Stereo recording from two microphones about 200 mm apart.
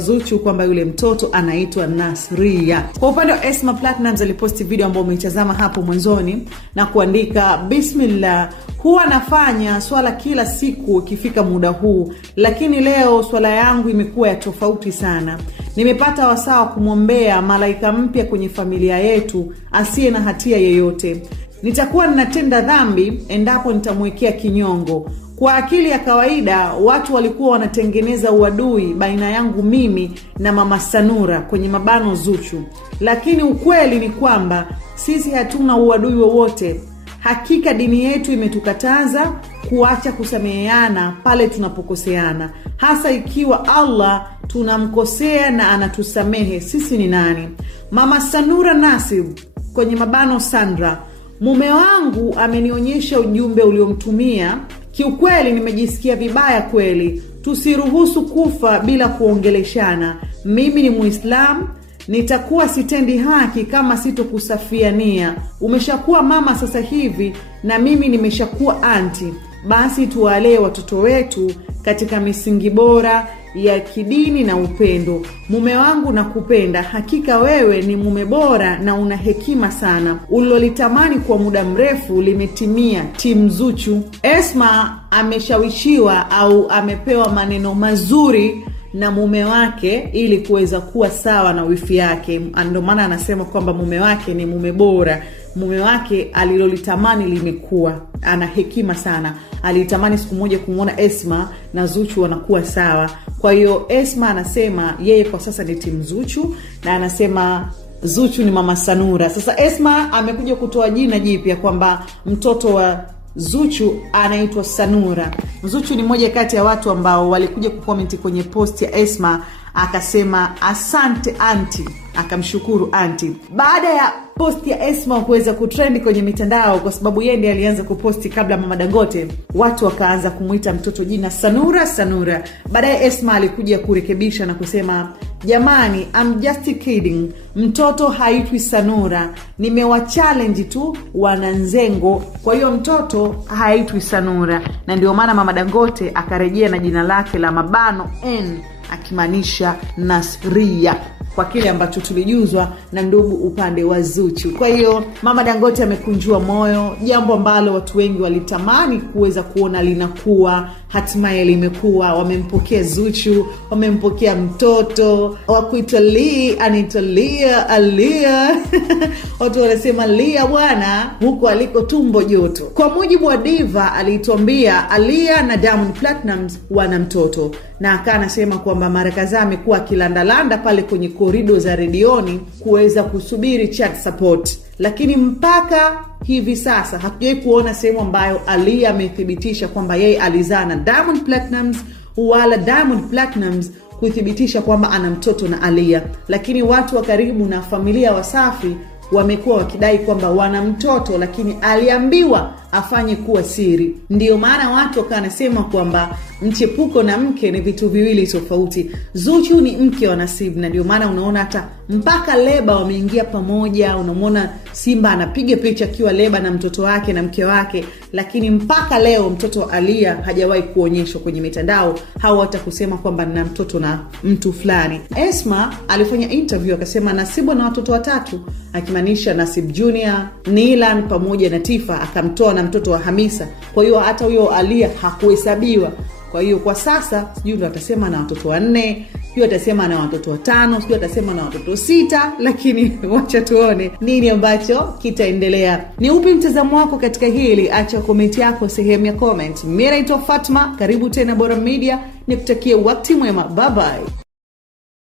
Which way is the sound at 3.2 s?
30° left (ahead or behind).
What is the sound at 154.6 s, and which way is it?
A woman's voice, 30° left (ahead or behind).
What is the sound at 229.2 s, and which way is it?
Speech, 40° left (ahead or behind).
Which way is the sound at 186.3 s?
45° left (ahead or behind).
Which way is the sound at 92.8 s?
40° left (ahead or behind).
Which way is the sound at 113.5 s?
35° left (ahead or behind).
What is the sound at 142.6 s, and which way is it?
Speech, 60° left (ahead or behind).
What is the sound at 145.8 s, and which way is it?
A woman's voice, 10° left (ahead or behind).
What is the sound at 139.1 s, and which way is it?
A woman's voice, 35° left (ahead or behind).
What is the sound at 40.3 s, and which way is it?
Speech, 35° left (ahead or behind).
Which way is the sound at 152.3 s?
40° left (ahead or behind).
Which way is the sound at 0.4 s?
50° left (ahead or behind).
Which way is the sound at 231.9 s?
45° left (ahead or behind).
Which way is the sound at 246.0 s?
55° left (ahead or behind).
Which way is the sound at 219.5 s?
55° left (ahead or behind).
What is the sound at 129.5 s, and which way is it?
A woman's voice, 20° left (ahead or behind).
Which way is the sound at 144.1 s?
20° left (ahead or behind).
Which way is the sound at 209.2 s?
45° left (ahead or behind).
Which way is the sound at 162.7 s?
45° left (ahead or behind).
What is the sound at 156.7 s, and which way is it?
Speech, 30° left (ahead or behind).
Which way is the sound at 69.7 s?
35° left (ahead or behind).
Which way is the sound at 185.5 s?
40° left (ahead or behind).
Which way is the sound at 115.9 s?
25° left (ahead or behind).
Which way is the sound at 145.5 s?
Centre (ahead or behind).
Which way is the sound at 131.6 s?
45° left (ahead or behind).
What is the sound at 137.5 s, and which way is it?
A woman's voice, 30° left (ahead or behind).